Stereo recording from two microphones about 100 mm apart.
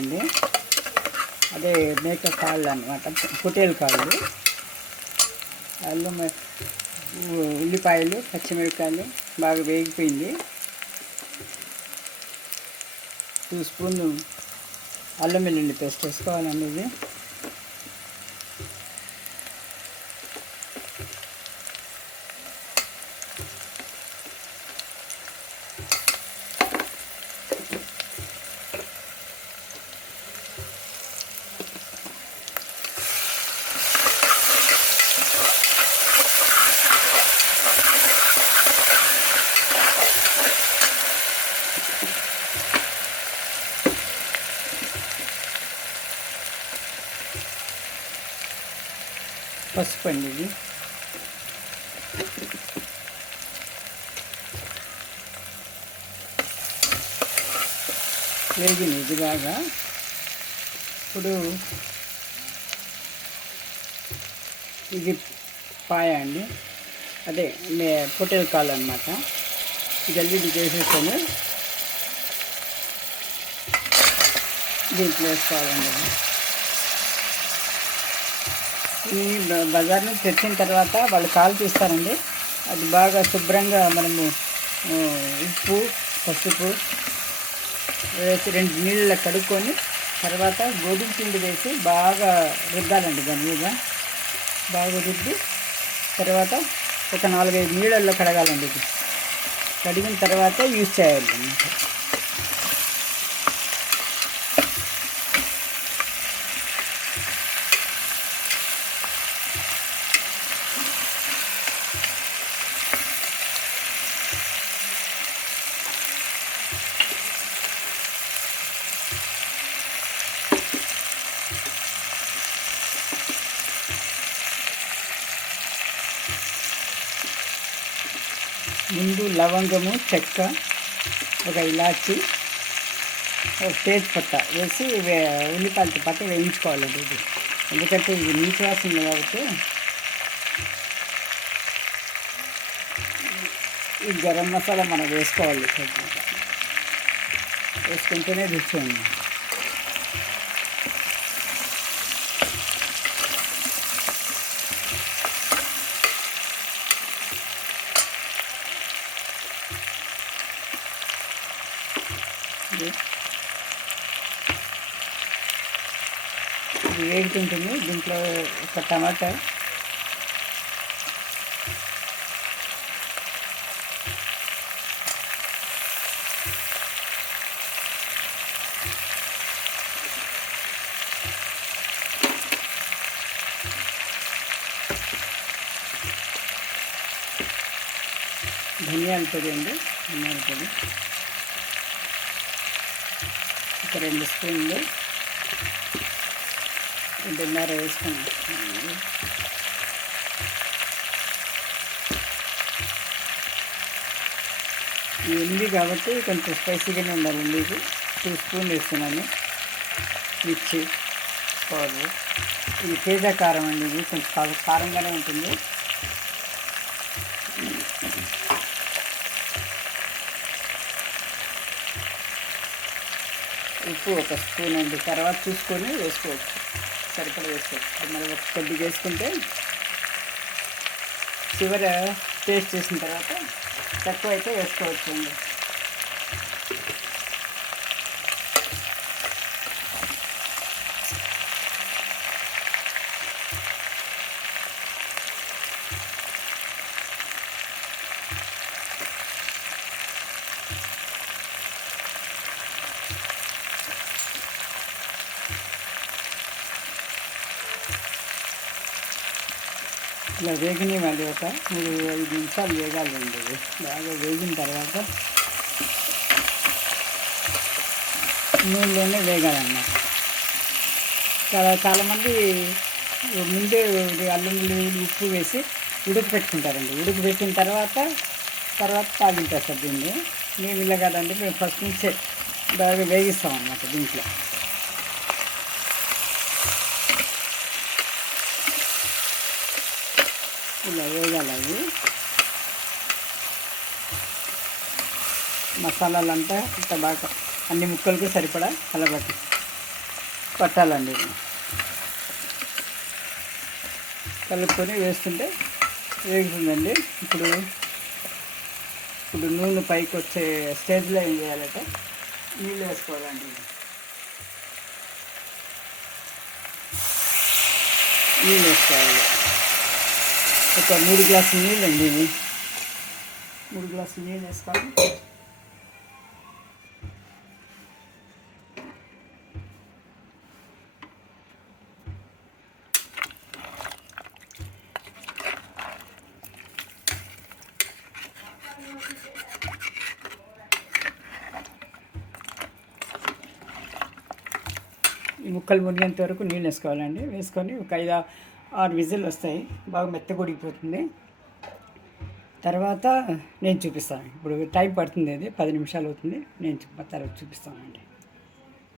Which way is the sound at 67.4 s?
20° right (ahead or behind).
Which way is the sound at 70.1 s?
5° right (ahead or behind).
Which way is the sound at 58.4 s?
20° right (ahead or behind).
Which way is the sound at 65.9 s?
25° right (ahead or behind).